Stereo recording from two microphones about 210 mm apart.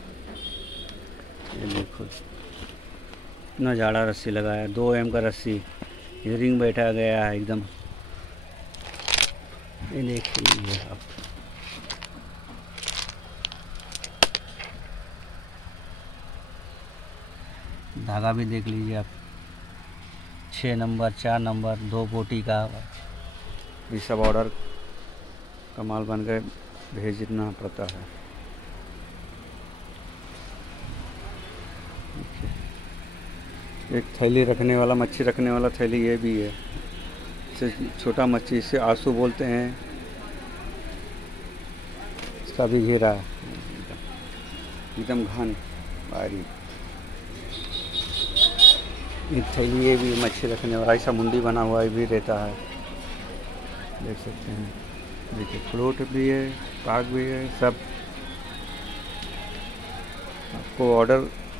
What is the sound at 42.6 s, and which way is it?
Speech, 25° left (ahead or behind).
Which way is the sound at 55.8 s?
5° right (ahead or behind).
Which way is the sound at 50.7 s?
Centre (ahead or behind).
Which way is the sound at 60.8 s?
5° right (ahead or behind).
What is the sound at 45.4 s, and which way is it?
Speech, 10° right (ahead or behind).